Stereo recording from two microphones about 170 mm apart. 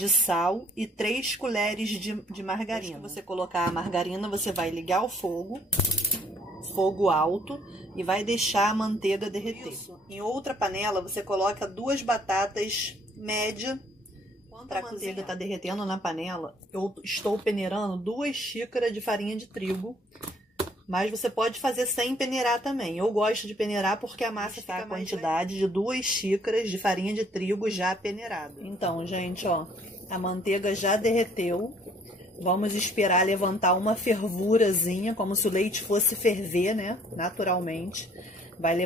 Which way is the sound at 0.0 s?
Centre (ahead or behind).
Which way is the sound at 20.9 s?
Centre (ahead or behind).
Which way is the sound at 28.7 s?
40° left (ahead or behind).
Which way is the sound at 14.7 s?
Centre (ahead or behind).